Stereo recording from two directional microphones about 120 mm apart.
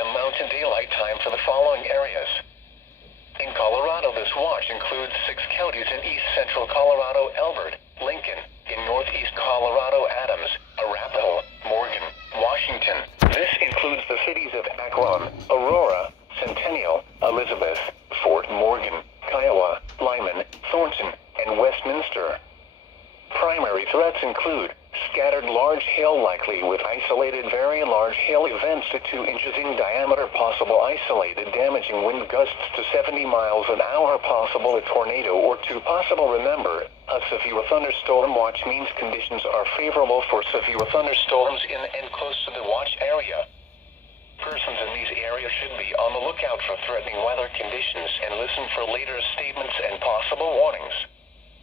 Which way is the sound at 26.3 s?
30° right (ahead or behind).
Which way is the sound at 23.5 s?
25° right (ahead or behind).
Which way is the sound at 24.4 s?
25° right (ahead or behind).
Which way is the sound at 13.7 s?
50° left (ahead or behind).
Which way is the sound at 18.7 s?
25° right (ahead or behind).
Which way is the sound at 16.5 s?
30° right (ahead or behind).